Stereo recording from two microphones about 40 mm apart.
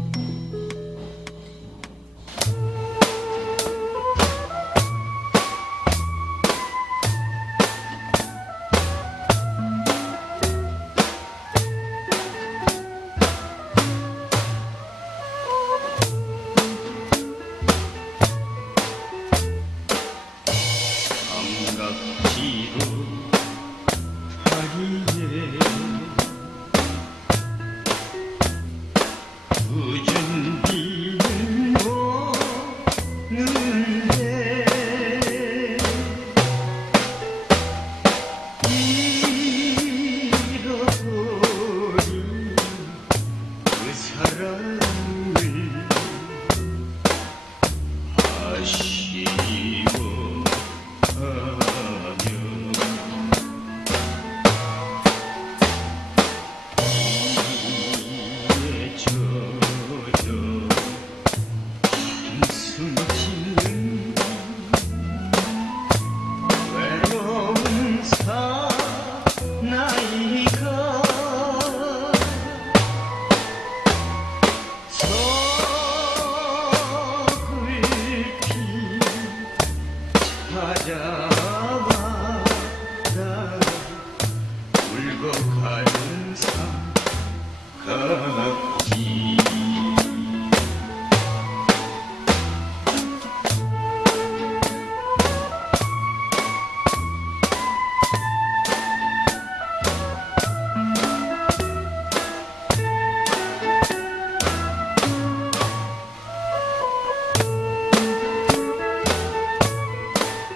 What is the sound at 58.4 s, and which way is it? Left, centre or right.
Music, centre.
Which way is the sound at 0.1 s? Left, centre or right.
Centre.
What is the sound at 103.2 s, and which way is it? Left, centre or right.
Music, centre.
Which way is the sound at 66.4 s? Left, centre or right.
Centre.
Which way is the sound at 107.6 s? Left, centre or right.
Centre.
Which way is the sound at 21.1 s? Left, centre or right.
Centre.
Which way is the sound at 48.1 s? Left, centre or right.
Centre.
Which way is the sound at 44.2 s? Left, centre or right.
Centre.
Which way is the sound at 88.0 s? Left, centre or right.
Centre.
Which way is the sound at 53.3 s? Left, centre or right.
Centre.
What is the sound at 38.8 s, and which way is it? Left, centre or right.
Music, centre.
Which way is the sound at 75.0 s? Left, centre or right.
Centre.